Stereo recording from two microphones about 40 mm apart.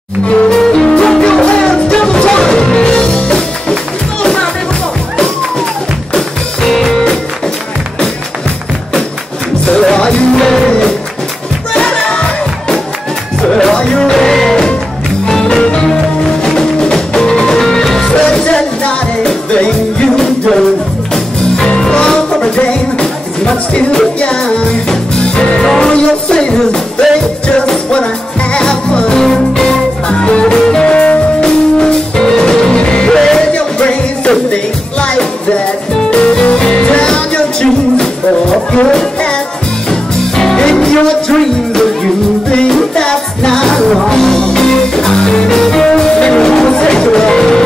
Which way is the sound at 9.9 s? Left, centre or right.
Centre.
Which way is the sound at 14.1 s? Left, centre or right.
Centre.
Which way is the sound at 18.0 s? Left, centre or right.
Left.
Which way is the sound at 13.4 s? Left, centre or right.
Centre.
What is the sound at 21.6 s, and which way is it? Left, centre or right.
Music, left.